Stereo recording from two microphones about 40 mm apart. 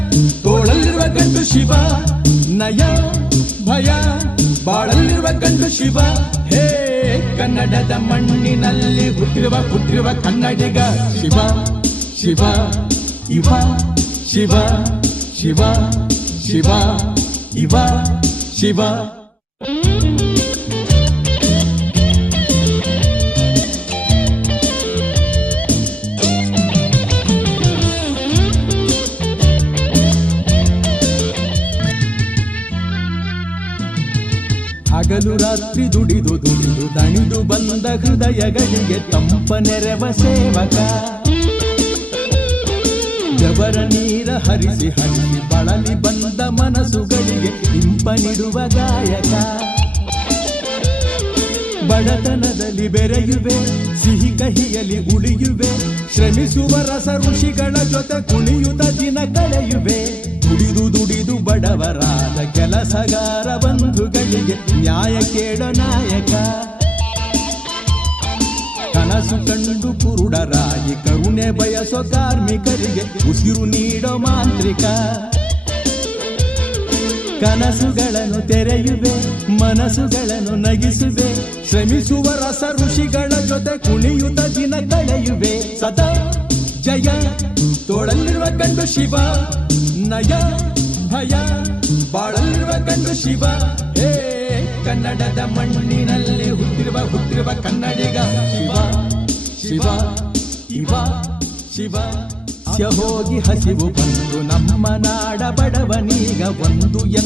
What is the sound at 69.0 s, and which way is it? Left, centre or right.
Music, left.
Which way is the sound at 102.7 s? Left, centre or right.
Left.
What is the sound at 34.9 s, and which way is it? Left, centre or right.
Music, left.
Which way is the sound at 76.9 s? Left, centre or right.
Left.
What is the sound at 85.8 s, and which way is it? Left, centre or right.
Music, left.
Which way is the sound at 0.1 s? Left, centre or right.
Left.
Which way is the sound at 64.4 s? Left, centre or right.
Left.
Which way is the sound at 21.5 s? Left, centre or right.
Left.